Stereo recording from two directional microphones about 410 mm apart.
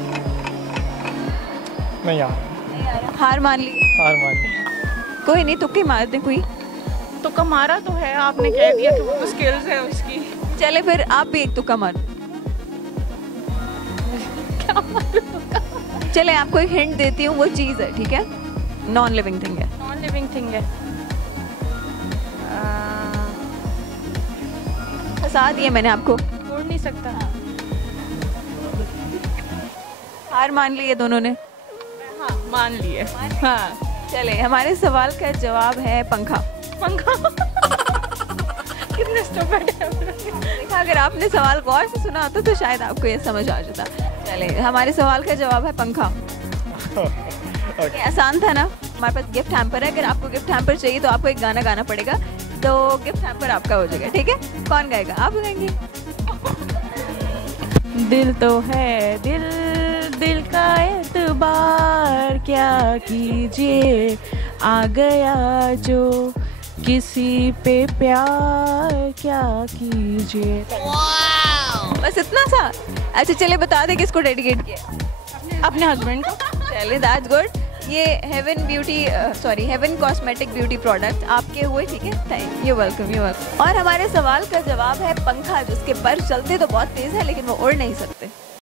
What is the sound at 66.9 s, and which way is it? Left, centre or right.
Speech, centre.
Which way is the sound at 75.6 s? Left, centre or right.
Centre.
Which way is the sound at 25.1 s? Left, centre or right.
Centre.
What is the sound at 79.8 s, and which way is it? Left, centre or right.
Speech, centre.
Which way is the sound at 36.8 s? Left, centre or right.
Centre.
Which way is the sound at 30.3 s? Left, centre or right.
Centre.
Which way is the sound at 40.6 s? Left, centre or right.
Centre.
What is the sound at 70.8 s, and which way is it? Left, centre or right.
Speech, centre.